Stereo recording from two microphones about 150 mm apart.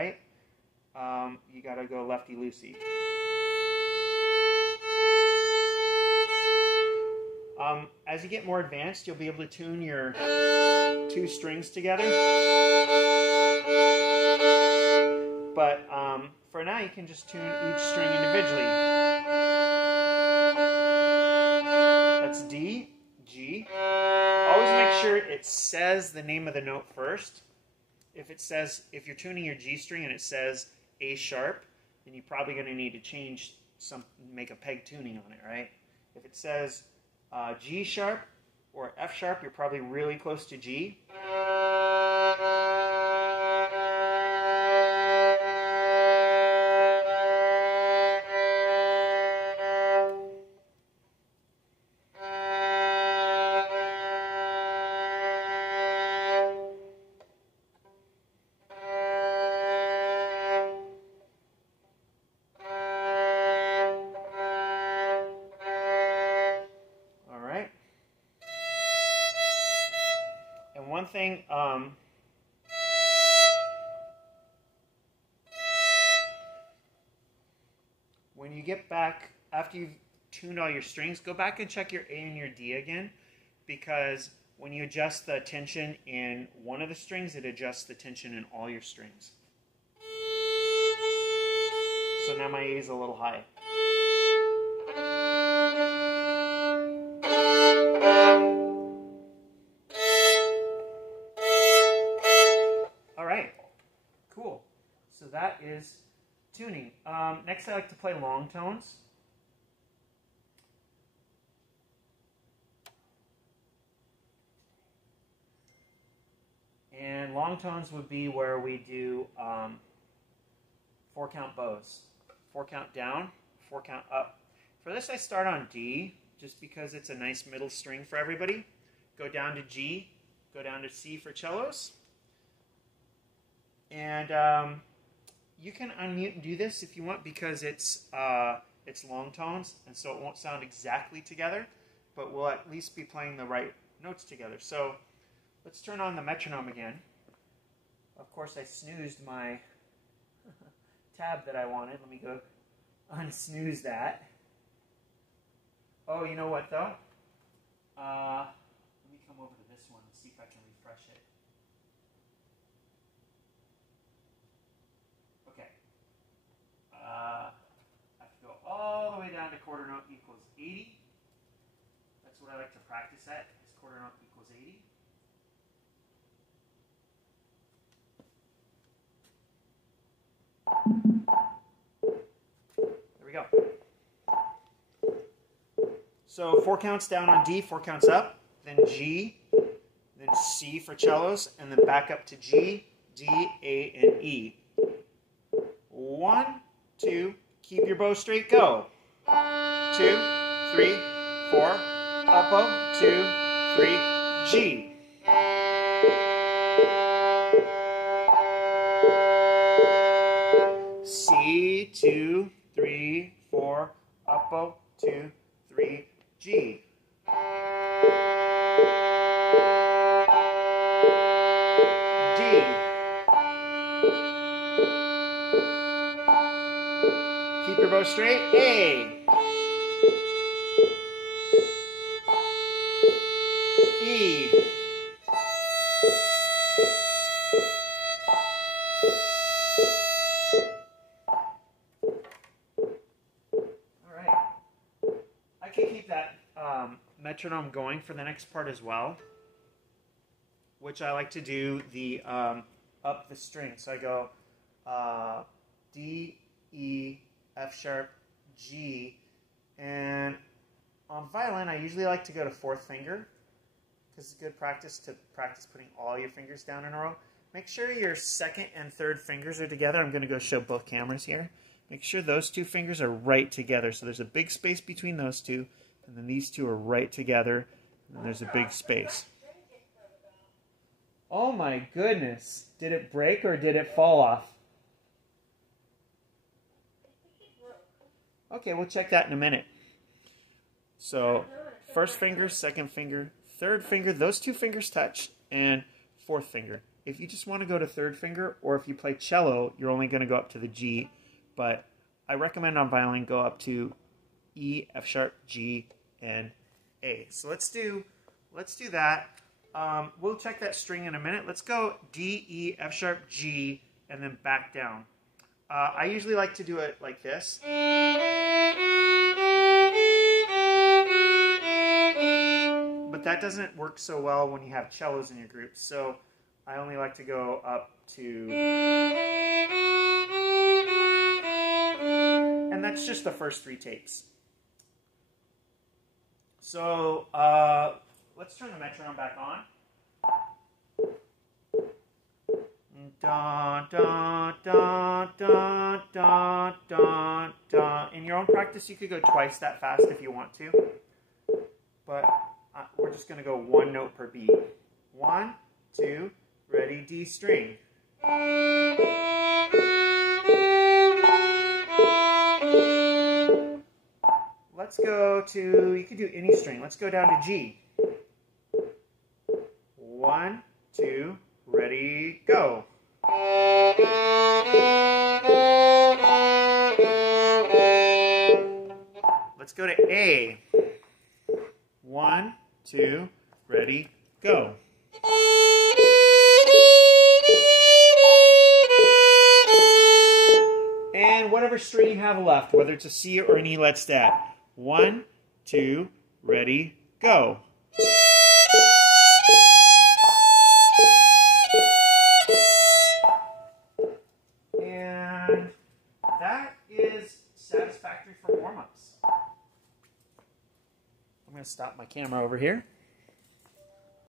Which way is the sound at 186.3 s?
Centre (ahead or behind).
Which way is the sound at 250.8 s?
Centre (ahead or behind).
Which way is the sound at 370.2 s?
15° right (ahead or behind).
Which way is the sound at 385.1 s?
40° right (ahead or behind).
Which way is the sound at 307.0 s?
20° right (ahead or behind).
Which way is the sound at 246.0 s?
10° right (ahead or behind).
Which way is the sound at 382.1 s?
30° right (ahead or behind).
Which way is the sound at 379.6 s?
Centre (ahead or behind).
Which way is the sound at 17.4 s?
5° right (ahead or behind).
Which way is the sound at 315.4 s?
10° right (ahead or behind).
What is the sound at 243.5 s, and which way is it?
Telephone dialing, 55° left (ahead or behind).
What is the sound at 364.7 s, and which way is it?
Speech, 15° right (ahead or behind).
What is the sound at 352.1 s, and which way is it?
Speech, 15° right (ahead or behind).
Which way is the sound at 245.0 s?
55° left (ahead or behind).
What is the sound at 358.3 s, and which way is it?
Violin, 15° right (ahead or behind).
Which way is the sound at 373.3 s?
15° right (ahead or behind).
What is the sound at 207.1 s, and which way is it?
Music, 5° right (ahead or behind).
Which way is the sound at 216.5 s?
5° right (ahead or behind).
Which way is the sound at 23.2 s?
5° right (ahead or behind).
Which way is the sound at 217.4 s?
5° right (ahead or behind).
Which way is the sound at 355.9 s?
15° right (ahead or behind).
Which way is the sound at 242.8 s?
55° left (ahead or behind).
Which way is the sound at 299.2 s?
30° right (ahead or behind).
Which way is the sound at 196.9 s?
Centre (ahead or behind).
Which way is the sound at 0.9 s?
5° right (ahead or behind).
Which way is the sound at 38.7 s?
5° right (ahead or behind).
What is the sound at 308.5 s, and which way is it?
Speech, 5° right (ahead or behind).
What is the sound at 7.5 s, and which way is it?
Speech, 5° right (ahead or behind).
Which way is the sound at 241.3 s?
55° left (ahead or behind).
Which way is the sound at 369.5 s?
55° left (ahead or behind).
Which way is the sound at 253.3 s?
20° right (ahead or behind).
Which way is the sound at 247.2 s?
Centre (ahead or behind).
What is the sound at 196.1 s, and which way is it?
Speech, centre (ahead or behind).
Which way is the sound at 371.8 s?
15° right (ahead or behind).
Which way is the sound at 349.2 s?
10° right (ahead or behind).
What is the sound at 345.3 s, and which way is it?
Mantra, 15° right (ahead or behind).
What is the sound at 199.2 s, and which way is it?
Music, centre (ahead or behind).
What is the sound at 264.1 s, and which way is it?
Speech, 20° right (ahead or behind).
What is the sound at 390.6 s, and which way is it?
Music, 40° right (ahead or behind).